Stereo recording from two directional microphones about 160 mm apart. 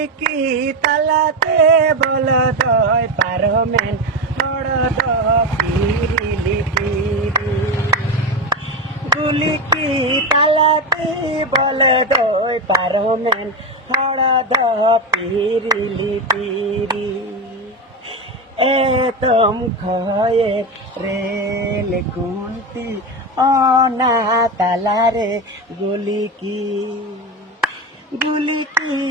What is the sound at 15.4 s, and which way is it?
A man's voice, 30° right (ahead or behind).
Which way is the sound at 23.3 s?
20° right (ahead or behind).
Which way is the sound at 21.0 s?
20° right (ahead or behind).